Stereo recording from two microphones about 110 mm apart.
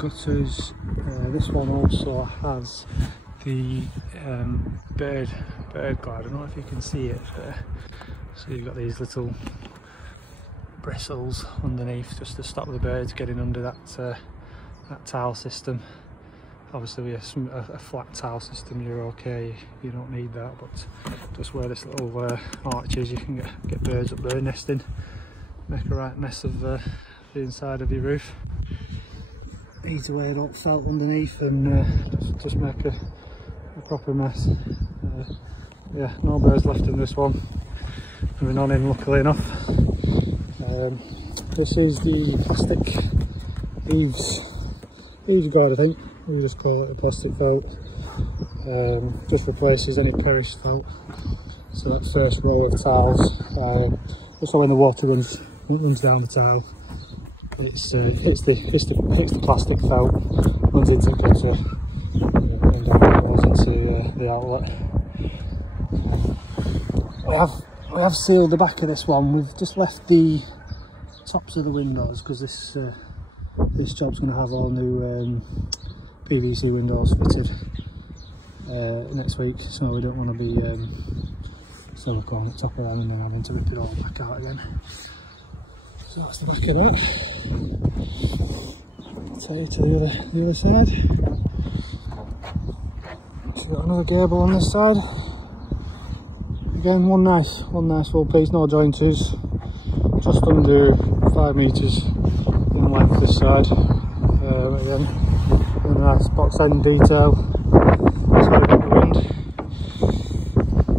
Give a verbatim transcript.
gutters. Uh, this one also has the um, bird bird guard. I don't know if you can see it. Uh, so you've got these little bristles underneath just to stop the birds getting under that uh, that tile system. Obviously with a, a flat tile system you're okay, you don't need that, but just where this little uh, arch is, you can get, get birds up there nesting, make a right mess of uh, the inside of your roof. Either way, don't felt underneath and uh, just, just make a, a proper mess. Uh, yeah, no birds left in this one. We're not in, luckily enough. Um, this is the plastic eaves, eaves guard, I think. We just call it a plastic felt. Um, just replaces any perished felt. So that first row of tiles, um, also when the water runs runs down the tile, it's uh, hits the hits the hits the plastic felt, runs into the gutter, and down goes into uh, the outlet. We have we have sealed the back of this one. We've just left the tops of the windows because this uh, this job's going to have all new um, P V C windows fitted uh, next week, so we don't want to be um, silicone at top of that and then having to rip it all back out again. So that's the back of that. I'll take you to the other the other side. So we've got another gable on this side. Again, one nice, one nice full piece, no jointers, just under five metres in length this side. Uh, again, a nice box end detail. Sorry about the wind.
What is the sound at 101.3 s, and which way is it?
Speech, 40° right (ahead or behind).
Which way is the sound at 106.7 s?
30° right (ahead or behind).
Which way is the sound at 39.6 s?
55° left (ahead or behind).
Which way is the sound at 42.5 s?
25° left (ahead or behind).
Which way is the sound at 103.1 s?
30° right (ahead or behind).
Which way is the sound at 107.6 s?
10° left (ahead or behind).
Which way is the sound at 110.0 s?
15° left (ahead or behind).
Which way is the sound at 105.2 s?
15° left (ahead or behind).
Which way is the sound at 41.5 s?
50° left (ahead or behind).